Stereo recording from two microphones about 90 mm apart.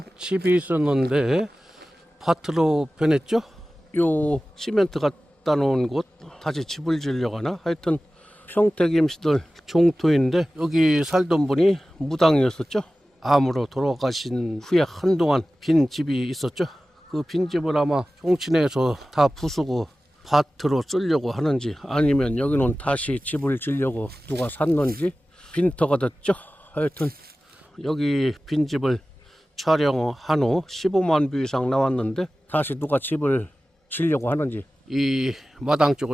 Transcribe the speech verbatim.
집이 있었는데 아파트로 변했죠. 요 시멘트 갖다 놓은 곳 다시 집을 지으려고 하나. 하여튼 평택 임시들 종토인데 여기 살던 분이 무당이었었죠. 암으로 돌아가신 후에 한동안 빈 집이 있었죠. 그 빈집을 아마 종친에서 다 부수고 밭으로 쓰려고 하는지 아니면 여기는 다시 집을 지으려고 누가 샀는지 빈터가 됐죠. 하여튼 여기 빈집을 촬영한 후 십오만 뷰 이상 나왔는데 다시 누가 집을 지으려고 하는지 이 마당 쪽은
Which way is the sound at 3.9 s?
20° left (ahead or behind).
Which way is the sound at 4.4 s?
5° left (ahead or behind).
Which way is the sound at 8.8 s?
5° left (ahead or behind).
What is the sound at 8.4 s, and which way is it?
Speech, 20° left (ahead or behind).